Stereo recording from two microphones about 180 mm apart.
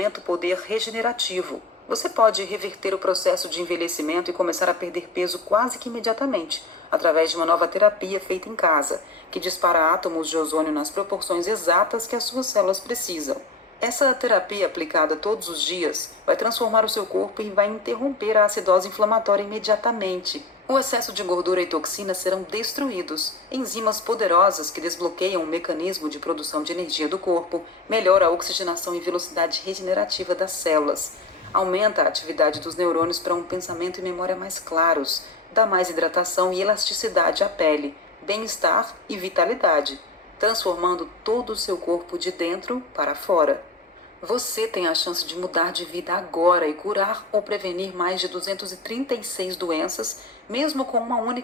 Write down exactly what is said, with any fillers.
poder regenerativo. Você pode reverter o processo de envelhecimento e começar a perder peso quase que imediatamente, através de uma nova terapia feita em casa, que dispara átomos de ozônio nas proporções exatas que as suas células precisam. Essa terapia aplicada todos os dias vai transformar o seu corpo e vai interromper a acidose inflamatória imediatamente. O excesso de gordura e toxinas serão destruídos. Enzimas poderosas que desbloqueiam o mecanismo de produção de energia do corpo, melhora a oxigenação e velocidade regenerativa das células, aumenta a atividade dos neurônios para um pensamento e memória mais claros, dá mais hidratação e elasticidade à pele, bem-estar e vitalidade, transformando todo o seu corpo de dentro para fora. Você tem a chance de mudar de vida agora e curar ou prevenir mais de duzentas e trinta e seis doenças, mesmo com uma única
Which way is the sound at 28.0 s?
30° right (ahead or behind).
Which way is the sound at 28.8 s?
5° right (ahead or behind).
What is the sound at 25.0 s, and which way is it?
A woman's voice, 30° right (ahead or behind).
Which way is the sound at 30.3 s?
25° right (ahead or behind).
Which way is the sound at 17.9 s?
25° right (ahead or behind).